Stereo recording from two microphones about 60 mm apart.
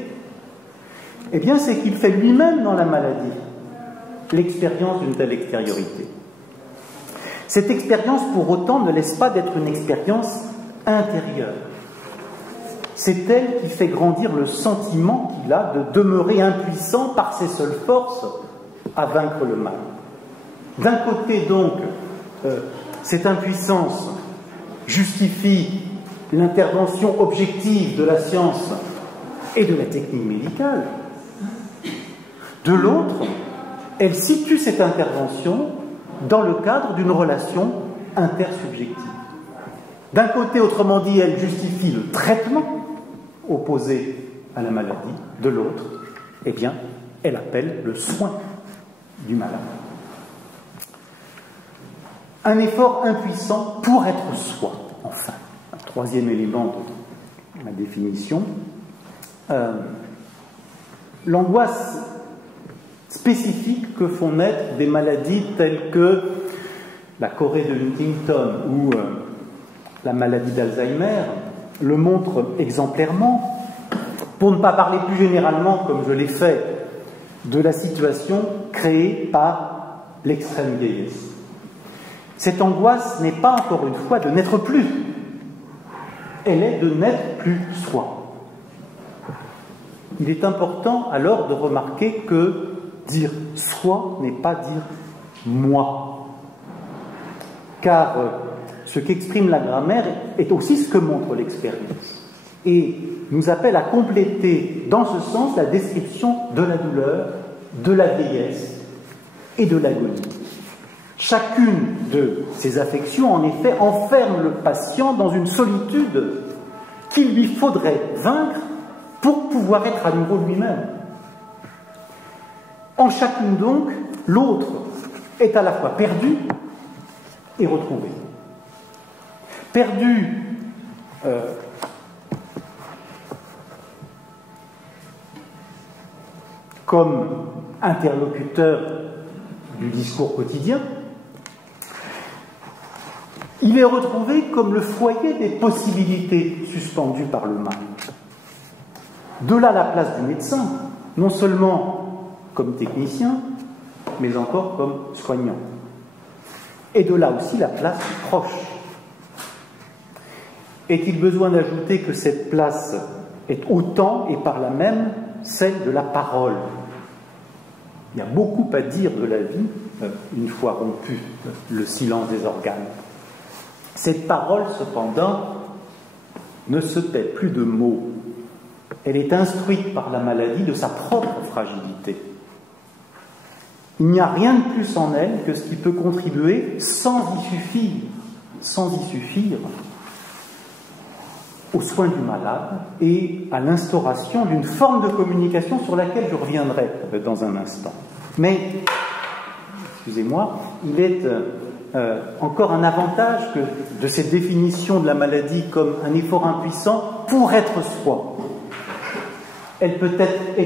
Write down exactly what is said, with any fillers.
Eh bien, c'est qu'il fait lui-même dans la maladie l'expérience d'une telle extériorité. Cette expérience, pour autant, ne laisse pas d'être une expérience intérieure. C'est elle qui fait grandir le sentiment qu'il a de demeurer impuissant par ses seules forces à vaincre le mal. D'un côté, donc, euh, cette impuissance justifie l'intervention objective de la science et de la technique médicale. De l'autre, elle situe cette intervention dans le cadre d'une relation intersubjective. D'un côté, autrement dit, elle justifie le traitement opposé à la maladie. De l'autre, eh bien, elle appelle le soin du malade. Un effort impuissant pour être soi, enfin. Un troisième élément de ma définition. Euh, L'angoisse spécifique que font naître des maladies telles que la chorée de Huntington ou euh, la maladie d'Alzheimer le montre exemplairement, pour ne pas parler plus généralement, comme je l'ai fait, de la situation créée par l'extrême vieillesse. Cette angoisse n'est pas, encore une fois, de n'être plus, elle est de n'être plus soi. Il est important alors de remarquer que dire soi n'est pas dire moi, car ce qu'exprime la grammaire est aussi ce que montre l'expérience et nous appelle à compléter dans ce sens la description de la douleur, de la vieillesse et de l'agonie. Chacune de ces affections, en effet, enferme le patient dans une solitude qu'il lui faudrait vaincre pour pouvoir être à nouveau lui-même. En chacune donc, l'autre est à la fois perdu et retrouvé. Perdu euh, comme interlocuteur du discours quotidien, il est retrouvé comme le foyer des possibilités suspendues par le mal. De là la place du médecin, non seulement comme technicien, mais encore comme soignant. Et de là aussi la place du proche. Est-il besoin d'ajouter que cette place est autant et par là même celle de la parole? Il y a beaucoup à dire de la vie une fois rompu le silence des organes. Cette parole, cependant, ne se paie plus de mots. Elle est instruite par la maladie de sa propre fragilité. Il n'y a rien de plus en elle que ce qui peut contribuer sans y suffire, sans y suffire, aux soins du malade et à l'instauration d'une forme de communication sur laquelle je reviendrai dans un instant. Mais, excusez-moi, il est euh, encore un avantage que de cette définition de la maladie comme un effort impuissant pour être soi. Elle peut être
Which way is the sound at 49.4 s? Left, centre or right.
Left.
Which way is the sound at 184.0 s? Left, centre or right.
Left.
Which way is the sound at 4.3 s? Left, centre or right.
Left.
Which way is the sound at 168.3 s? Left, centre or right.
Left.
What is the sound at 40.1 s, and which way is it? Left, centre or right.
A man's voice, left.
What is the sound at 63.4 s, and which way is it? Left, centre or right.
A woman's voice, left.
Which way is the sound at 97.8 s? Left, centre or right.
Left.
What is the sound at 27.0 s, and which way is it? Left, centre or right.
A man's voice, left.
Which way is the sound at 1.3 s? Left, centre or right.
Left.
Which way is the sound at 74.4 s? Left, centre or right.
Left.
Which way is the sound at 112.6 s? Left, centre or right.
Left.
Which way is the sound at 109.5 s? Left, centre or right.
Left.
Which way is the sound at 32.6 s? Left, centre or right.
Left.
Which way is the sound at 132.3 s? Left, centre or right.
Right.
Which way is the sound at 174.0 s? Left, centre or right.
Left.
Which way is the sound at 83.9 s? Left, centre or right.
Left.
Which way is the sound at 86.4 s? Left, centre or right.
Left.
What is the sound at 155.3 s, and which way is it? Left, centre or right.
A man's voice, left.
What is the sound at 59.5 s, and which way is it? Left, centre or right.
Speech, left.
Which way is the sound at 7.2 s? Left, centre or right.
Left.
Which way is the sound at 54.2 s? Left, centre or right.
Left.